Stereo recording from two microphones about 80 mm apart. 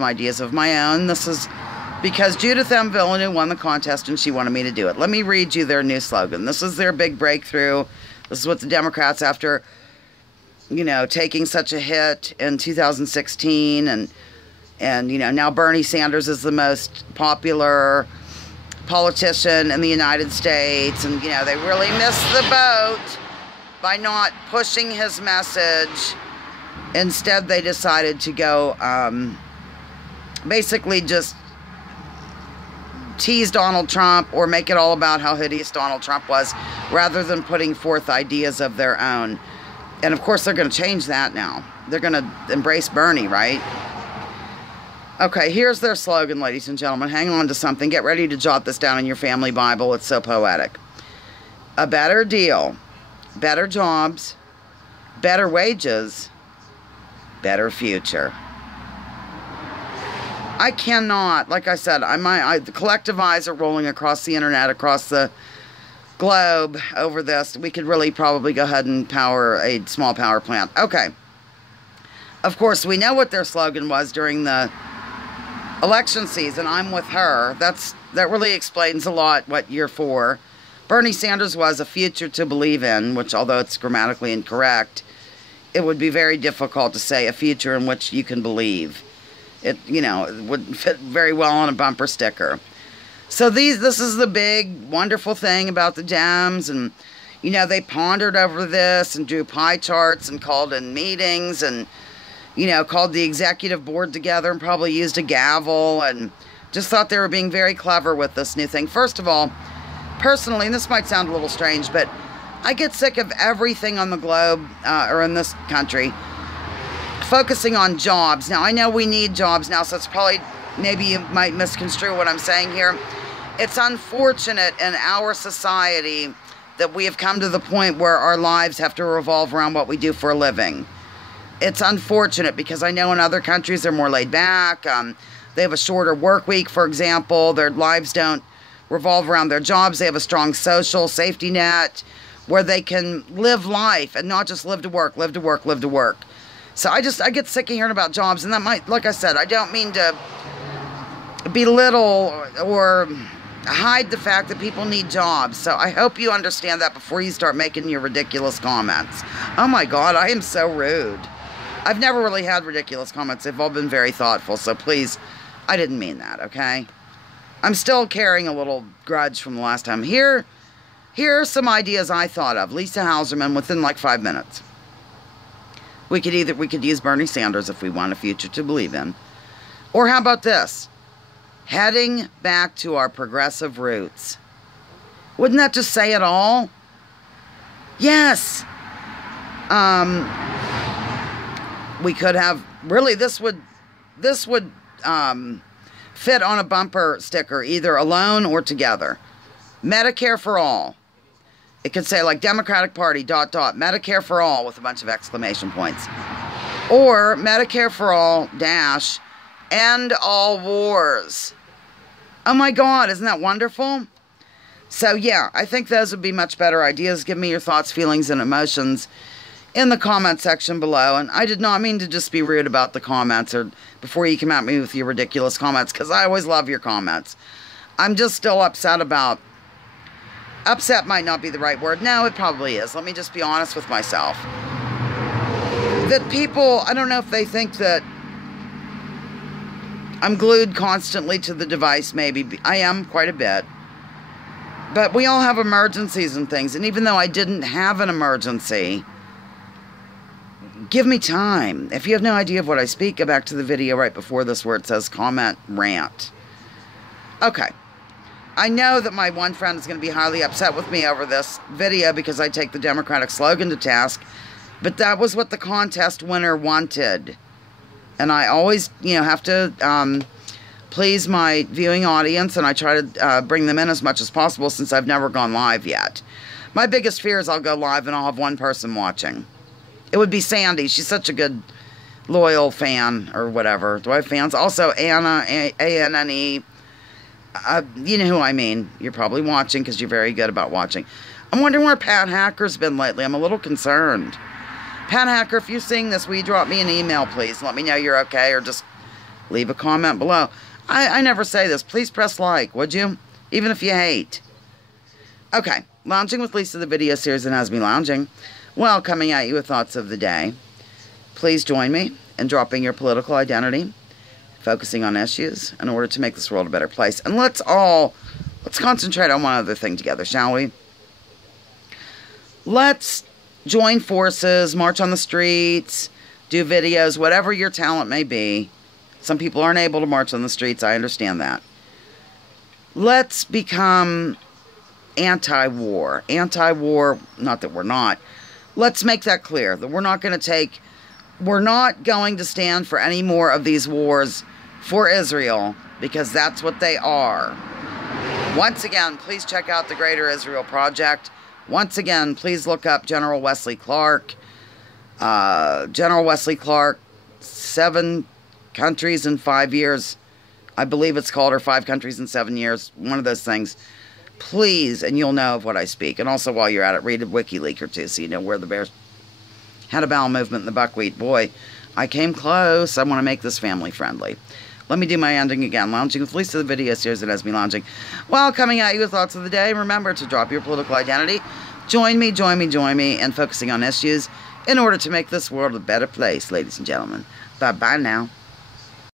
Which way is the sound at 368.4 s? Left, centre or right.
Left.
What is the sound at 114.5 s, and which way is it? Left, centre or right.
Speech, centre.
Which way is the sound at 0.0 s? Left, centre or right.
Centre.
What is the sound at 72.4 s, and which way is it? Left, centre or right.
Speech, centre.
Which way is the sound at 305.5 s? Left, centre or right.
Centre.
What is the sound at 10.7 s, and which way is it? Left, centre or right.
Speech, centre.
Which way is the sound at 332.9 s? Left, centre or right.
Centre.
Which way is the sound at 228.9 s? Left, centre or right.
Centre.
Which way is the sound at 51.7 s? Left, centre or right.
Centre.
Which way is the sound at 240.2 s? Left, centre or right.
Centre.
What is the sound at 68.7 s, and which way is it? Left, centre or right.
Speech, centre.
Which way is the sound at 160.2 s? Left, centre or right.
Centre.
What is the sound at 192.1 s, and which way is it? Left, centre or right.
Speech, centre.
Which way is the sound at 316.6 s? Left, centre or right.
Left.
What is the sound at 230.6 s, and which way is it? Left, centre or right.
Speech, centre.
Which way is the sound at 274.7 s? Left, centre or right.
Centre.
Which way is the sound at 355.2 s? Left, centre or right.
Centre.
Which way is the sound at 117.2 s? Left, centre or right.
Centre.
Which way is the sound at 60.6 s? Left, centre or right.
Centre.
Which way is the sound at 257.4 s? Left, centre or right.
Centre.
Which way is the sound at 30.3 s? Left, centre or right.
Centre.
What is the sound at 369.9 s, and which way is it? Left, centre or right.
Speech, centre.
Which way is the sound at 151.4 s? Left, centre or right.
Centre.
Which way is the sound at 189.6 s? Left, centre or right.
Centre.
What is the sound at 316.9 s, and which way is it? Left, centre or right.
Speech, centre.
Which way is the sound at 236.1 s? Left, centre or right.
Centre.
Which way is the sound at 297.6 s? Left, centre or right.
Centre.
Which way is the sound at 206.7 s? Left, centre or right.
Centre.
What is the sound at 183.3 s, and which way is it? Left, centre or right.
Speech, centre.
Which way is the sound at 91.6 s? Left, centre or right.
Centre.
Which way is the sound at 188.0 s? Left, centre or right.
Centre.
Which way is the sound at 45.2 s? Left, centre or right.
Centre.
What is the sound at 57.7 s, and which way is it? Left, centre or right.
Speech, centre.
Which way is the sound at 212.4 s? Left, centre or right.
Centre.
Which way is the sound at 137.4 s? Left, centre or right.
Centre.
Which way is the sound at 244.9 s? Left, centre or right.
Centre.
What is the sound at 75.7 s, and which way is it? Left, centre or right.
Speech, centre.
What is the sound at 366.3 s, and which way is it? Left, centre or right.
Speech, centre.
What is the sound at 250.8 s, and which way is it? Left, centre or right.
Speech, centre.